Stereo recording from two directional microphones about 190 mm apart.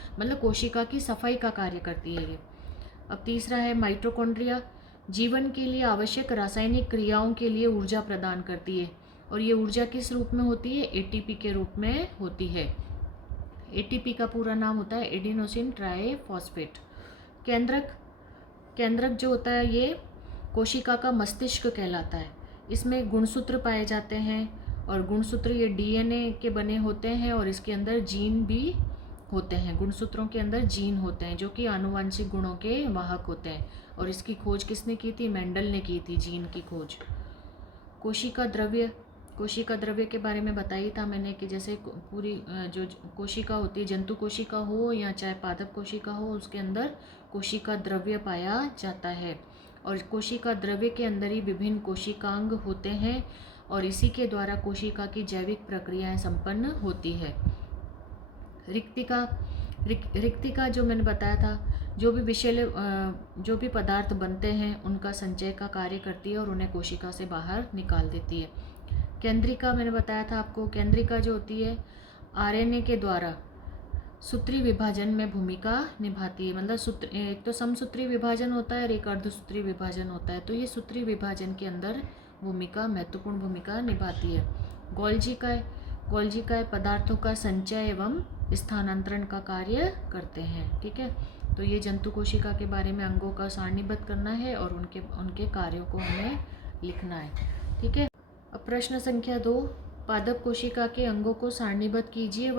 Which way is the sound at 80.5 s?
60° left (ahead or behind).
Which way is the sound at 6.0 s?
50° left (ahead or behind).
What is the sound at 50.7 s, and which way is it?
A woman's voice, 60° left (ahead or behind).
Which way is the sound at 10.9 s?
60° left (ahead or behind).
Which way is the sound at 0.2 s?
55° left (ahead or behind).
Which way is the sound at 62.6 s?
65° left (ahead or behind).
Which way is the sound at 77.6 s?
55° left (ahead or behind).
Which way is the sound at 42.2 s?
65° left (ahead or behind).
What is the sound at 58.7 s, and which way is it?
A woman's voice, 55° left (ahead or behind).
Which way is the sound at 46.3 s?
55° left (ahead or behind).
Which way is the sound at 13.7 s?
60° left (ahead or behind).